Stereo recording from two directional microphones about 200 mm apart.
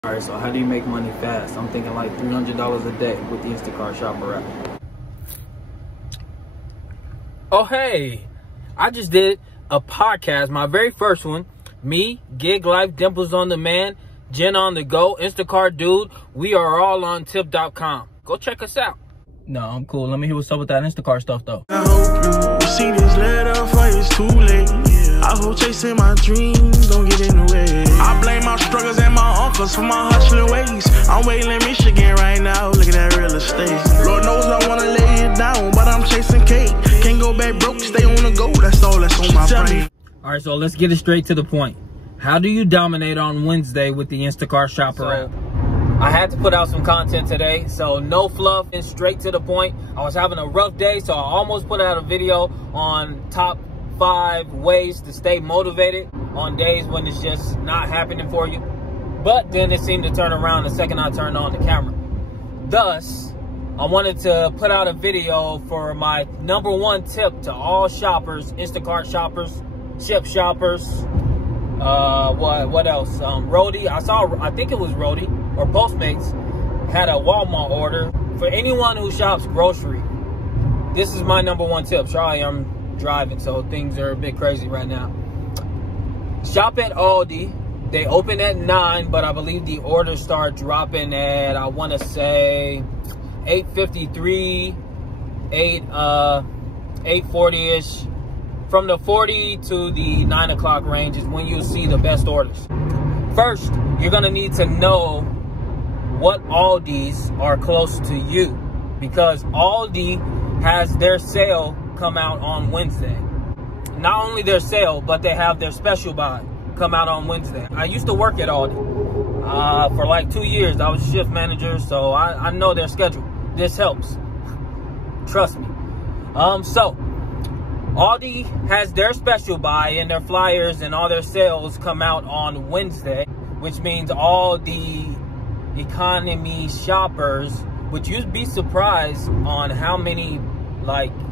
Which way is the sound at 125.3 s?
10° left (ahead or behind).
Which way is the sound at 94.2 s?
20° left (ahead or behind).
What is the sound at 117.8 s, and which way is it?
Speech, 15° left (ahead or behind).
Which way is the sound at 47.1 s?
15° left (ahead or behind).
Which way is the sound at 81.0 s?
15° left (ahead or behind).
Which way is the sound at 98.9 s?
20° left (ahead or behind).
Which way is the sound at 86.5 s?
15° left (ahead or behind).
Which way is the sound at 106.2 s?
15° left (ahead or behind).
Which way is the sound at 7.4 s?
10° left (ahead or behind).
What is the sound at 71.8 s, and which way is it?
Speech, 15° left (ahead or behind).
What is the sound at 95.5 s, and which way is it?
Speech, 20° left (ahead or behind).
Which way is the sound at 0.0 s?
10° left (ahead or behind).